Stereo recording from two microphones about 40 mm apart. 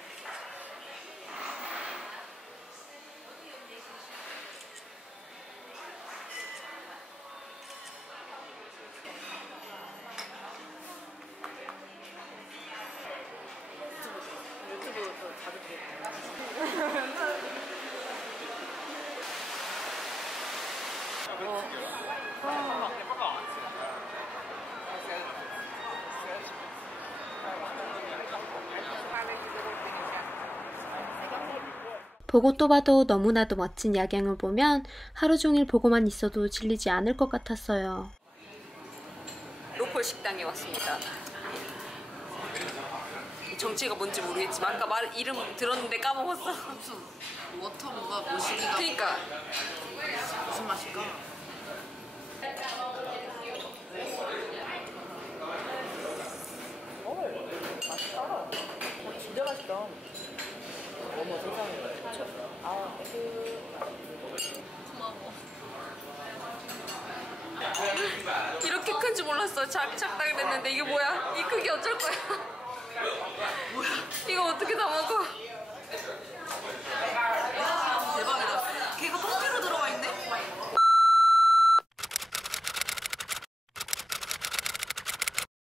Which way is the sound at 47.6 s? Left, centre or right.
Centre.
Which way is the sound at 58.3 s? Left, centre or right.
Centre.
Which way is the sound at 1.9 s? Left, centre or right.
Centre.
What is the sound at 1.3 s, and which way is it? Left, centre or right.
Vehicle, centre.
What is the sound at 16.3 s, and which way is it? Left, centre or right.
Chatter, centre.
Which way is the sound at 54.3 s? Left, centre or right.
Centre.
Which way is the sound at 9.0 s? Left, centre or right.
Centre.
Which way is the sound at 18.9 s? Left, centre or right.
Centre.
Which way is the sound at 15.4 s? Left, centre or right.
Centre.